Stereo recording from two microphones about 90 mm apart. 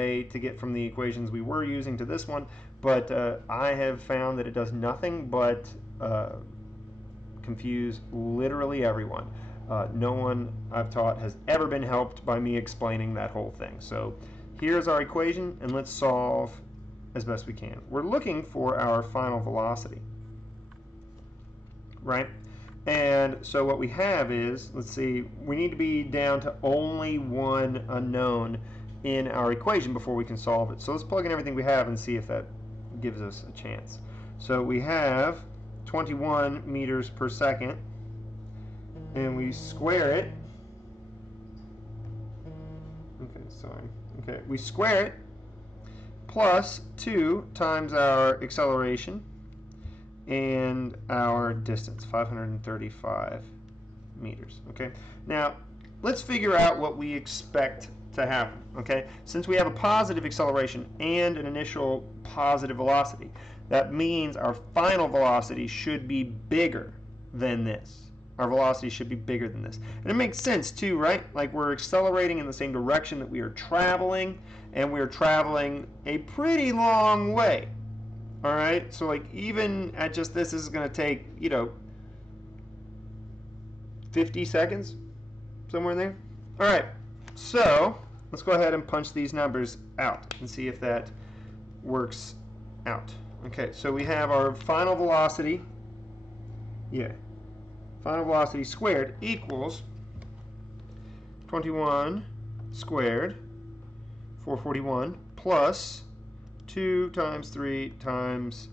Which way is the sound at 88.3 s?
20° left (ahead or behind).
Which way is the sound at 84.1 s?
10° left (ahead or behind).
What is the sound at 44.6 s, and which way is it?
Speech, 20° left (ahead or behind).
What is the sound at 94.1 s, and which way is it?
Speech, 10° left (ahead or behind).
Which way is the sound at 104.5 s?
Centre (ahead or behind).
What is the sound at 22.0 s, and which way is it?
Speech, 30° left (ahead or behind).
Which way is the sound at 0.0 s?
20° left (ahead or behind).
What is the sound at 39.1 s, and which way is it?
Speech, 30° left (ahead or behind).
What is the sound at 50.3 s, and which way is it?
Speech, 15° left (ahead or behind).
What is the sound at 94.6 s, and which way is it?
Speech, 25° left (ahead or behind).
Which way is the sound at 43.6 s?
40° left (ahead or behind).